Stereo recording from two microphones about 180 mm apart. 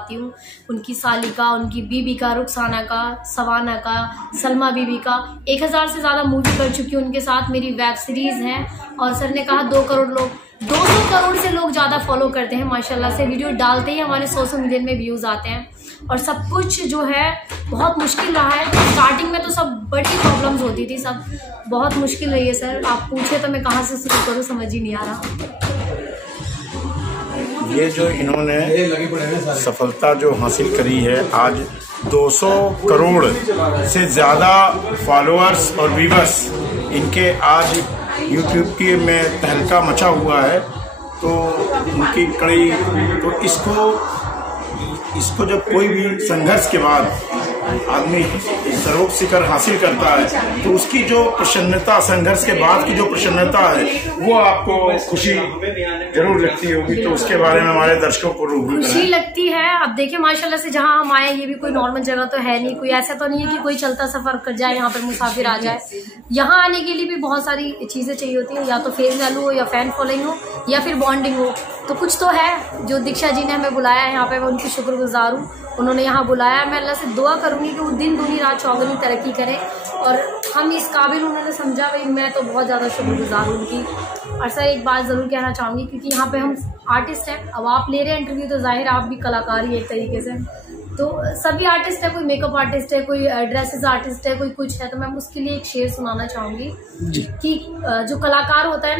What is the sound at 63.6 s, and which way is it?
A woman's voice, centre (ahead or behind).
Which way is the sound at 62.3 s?
5° left (ahead or behind).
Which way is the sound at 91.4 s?
15° left (ahead or behind).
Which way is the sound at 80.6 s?
25° right (ahead or behind).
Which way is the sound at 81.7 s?
30° right (ahead or behind).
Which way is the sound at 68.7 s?
Centre (ahead or behind).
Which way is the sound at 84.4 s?
Centre (ahead or behind).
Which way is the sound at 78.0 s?
20° right (ahead or behind).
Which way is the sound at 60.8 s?
Centre (ahead or behind).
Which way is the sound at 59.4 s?
Centre (ahead or behind).